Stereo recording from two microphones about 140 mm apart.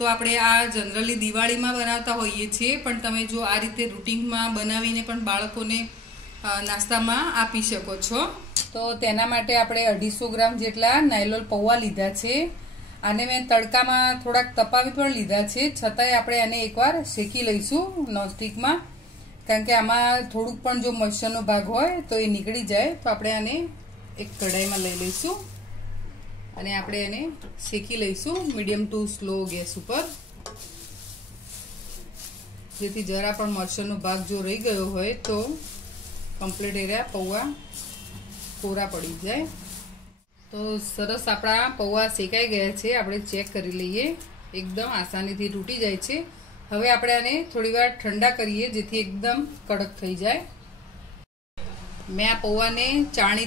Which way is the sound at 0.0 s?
30° right (ahead or behind).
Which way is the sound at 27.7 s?
60° left (ahead or behind).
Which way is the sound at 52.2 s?
60° left (ahead or behind).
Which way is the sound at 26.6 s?
75° left (ahead or behind).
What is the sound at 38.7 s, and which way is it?
Speech, 65° left (ahead or behind).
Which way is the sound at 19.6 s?
40° left (ahead or behind).